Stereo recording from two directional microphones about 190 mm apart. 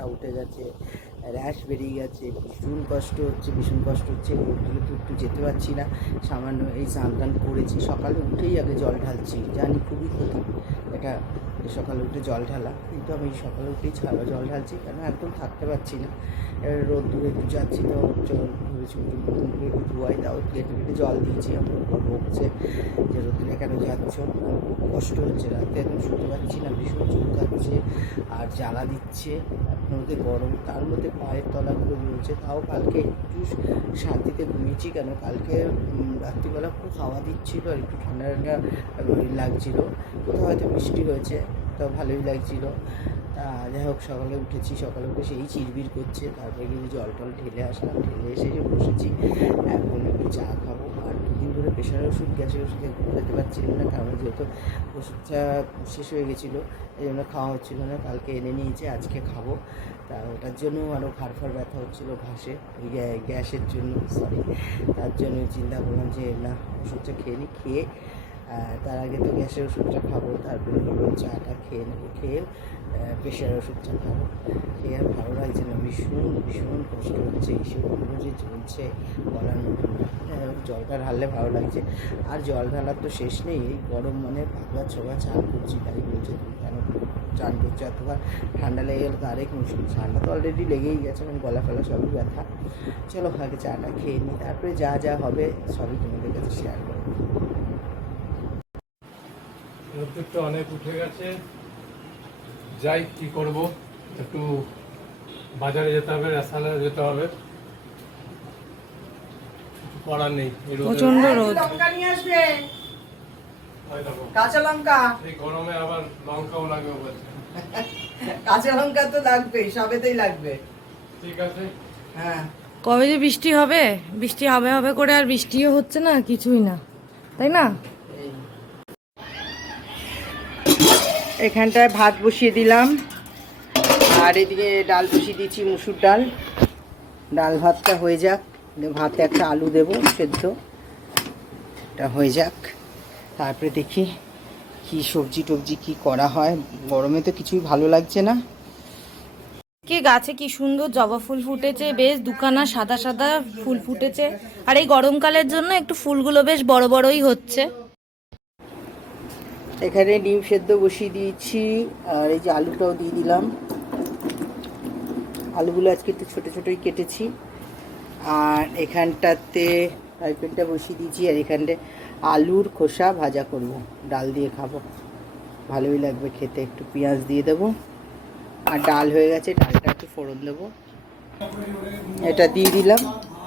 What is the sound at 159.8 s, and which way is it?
Speech, centre (ahead or behind).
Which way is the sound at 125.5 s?
60° left (ahead or behind).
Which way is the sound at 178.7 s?
Centre (ahead or behind).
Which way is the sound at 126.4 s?
15° left (ahead or behind).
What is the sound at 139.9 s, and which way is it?
Speech, 15° left (ahead or behind).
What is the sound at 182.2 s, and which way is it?
Speech, centre (ahead or behind).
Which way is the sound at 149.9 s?
Centre (ahead or behind).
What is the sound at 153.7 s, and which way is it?
A woman's voice, 15° right (ahead or behind).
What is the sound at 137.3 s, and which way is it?
Speech, 10° right (ahead or behind).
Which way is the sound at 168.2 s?
Centre (ahead or behind).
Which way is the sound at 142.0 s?
Centre (ahead or behind).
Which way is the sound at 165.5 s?
15° left (ahead or behind).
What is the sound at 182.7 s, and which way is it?
Speech, 15° left (ahead or behind).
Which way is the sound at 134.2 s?
Centre (ahead or behind).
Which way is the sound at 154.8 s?
Centre (ahead or behind).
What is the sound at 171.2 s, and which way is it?
Speech, centre (ahead or behind).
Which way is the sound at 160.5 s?
Centre (ahead or behind).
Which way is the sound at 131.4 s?
Centre (ahead or behind).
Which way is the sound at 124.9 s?
15° left (ahead or behind).